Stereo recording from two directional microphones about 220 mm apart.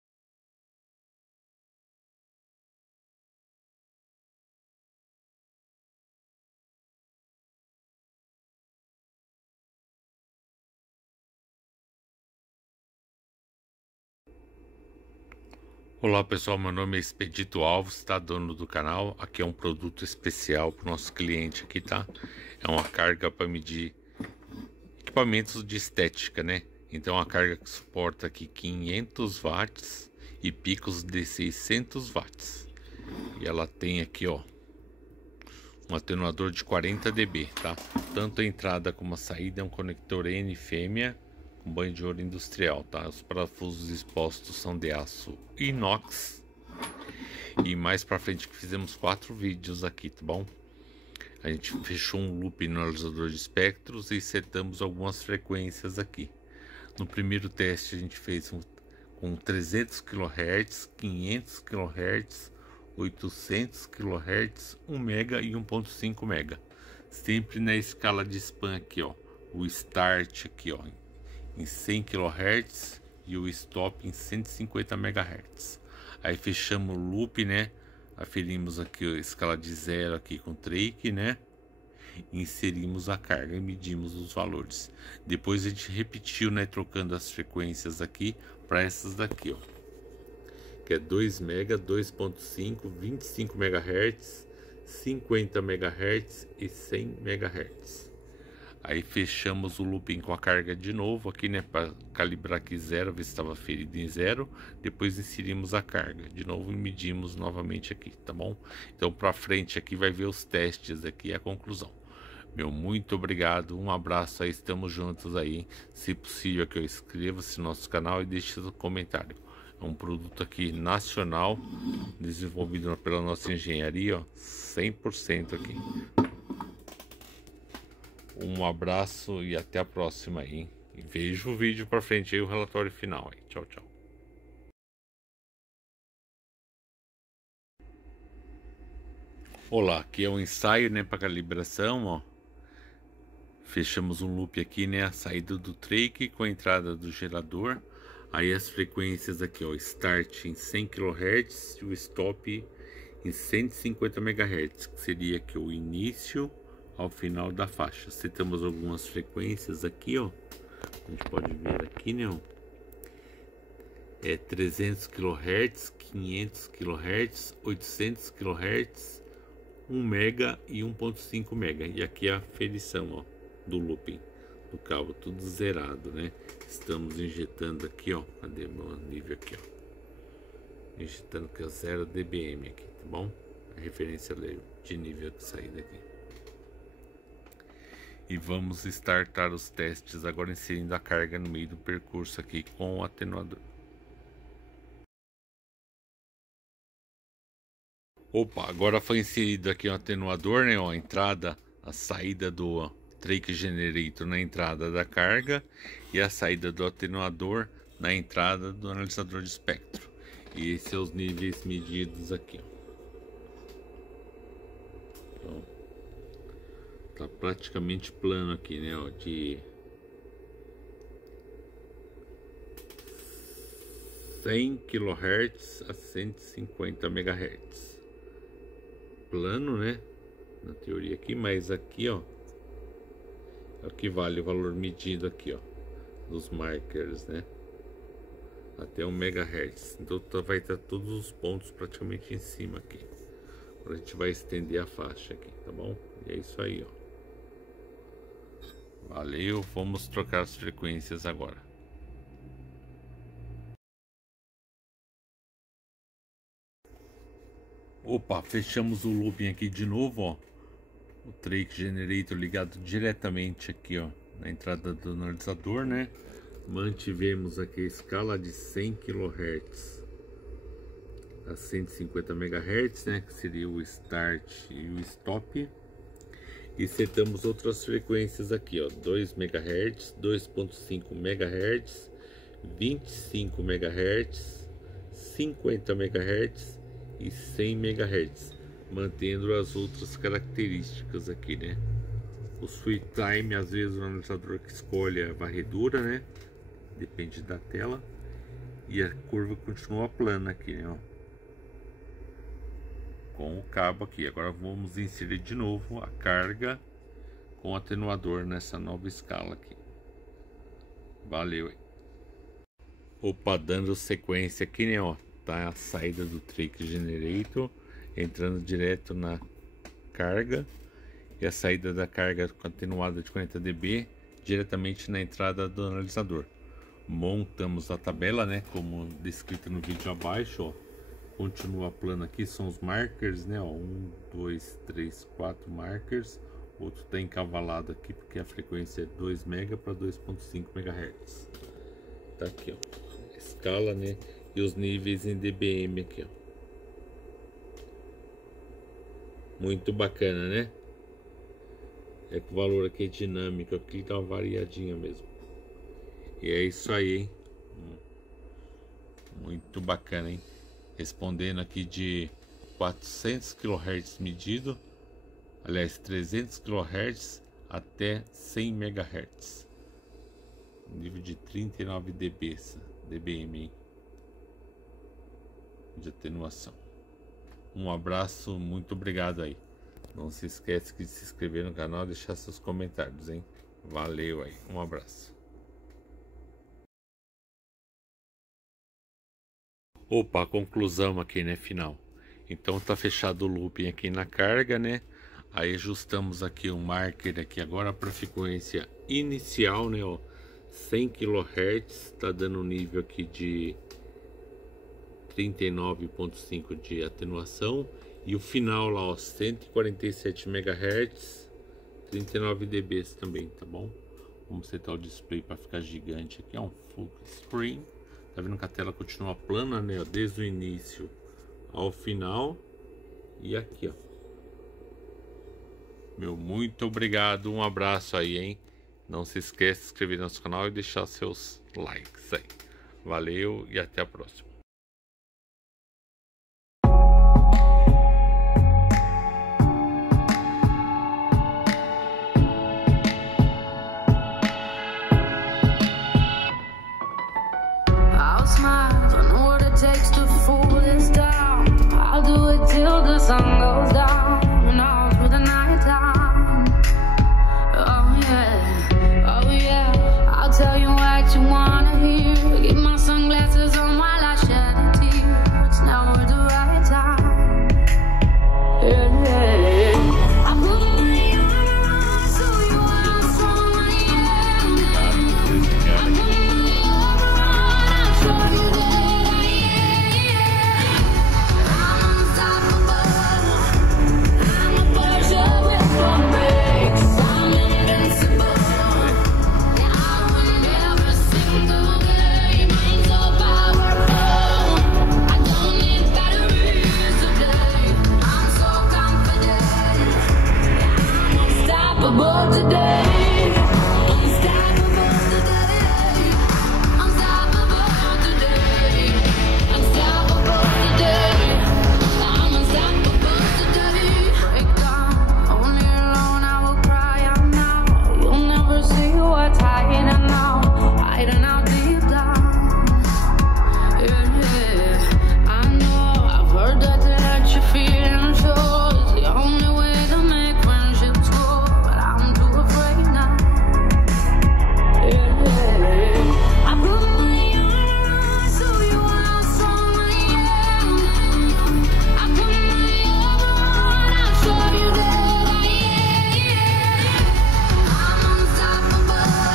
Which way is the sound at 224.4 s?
5° left (ahead or behind).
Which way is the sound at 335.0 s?
10° left (ahead or behind).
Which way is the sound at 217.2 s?
Centre (ahead or behind).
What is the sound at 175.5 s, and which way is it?
Speech, centre (ahead or behind).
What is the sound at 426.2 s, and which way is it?
Speech, centre (ahead or behind).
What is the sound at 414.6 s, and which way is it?
Speech, 5° left (ahead or behind).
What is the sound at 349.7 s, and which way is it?
Speech, centre (ahead or behind).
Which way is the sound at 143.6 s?
5° left (ahead or behind).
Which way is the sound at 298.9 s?
5° left (ahead or behind).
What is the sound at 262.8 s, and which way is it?
Speech, 5° left (ahead or behind).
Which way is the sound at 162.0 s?
Centre (ahead or behind).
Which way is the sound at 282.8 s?
5° left (ahead or behind).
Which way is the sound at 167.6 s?
5° left (ahead or behind).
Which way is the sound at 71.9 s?
5° left (ahead or behind).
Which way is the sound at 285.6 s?
5° left (ahead or behind).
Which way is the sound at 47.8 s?
5° left (ahead or behind).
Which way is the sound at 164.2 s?
5° left (ahead or behind).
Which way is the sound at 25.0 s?
5° left (ahead or behind).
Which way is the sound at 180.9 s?
Centre (ahead or behind).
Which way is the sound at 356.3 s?
Centre (ahead or behind).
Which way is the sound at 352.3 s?
Centre (ahead or behind).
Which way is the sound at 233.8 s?
5° left (ahead or behind).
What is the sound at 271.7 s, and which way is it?
Speech, 10° left (ahead or behind).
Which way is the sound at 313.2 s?
5° left (ahead or behind).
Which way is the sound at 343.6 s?
Centre (ahead or behind).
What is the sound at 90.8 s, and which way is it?
Speech, 5° left (ahead or behind).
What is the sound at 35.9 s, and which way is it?
Speech, centre (ahead or behind).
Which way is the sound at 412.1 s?
5° left (ahead or behind).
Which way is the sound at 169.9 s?
5° left (ahead or behind).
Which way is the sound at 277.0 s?
10° left (ahead or behind).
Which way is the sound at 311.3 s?
5° left (ahead or behind).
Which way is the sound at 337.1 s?
10° left (ahead or behind).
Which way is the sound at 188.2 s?
5° left (ahead or behind).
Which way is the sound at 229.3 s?
5° left (ahead or behind).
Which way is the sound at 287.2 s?
5° left (ahead or behind).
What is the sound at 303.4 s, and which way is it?
Speech, 10° left (ahead or behind).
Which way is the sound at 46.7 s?
5° left (ahead or behind).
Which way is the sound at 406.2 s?
5° left (ahead or behind).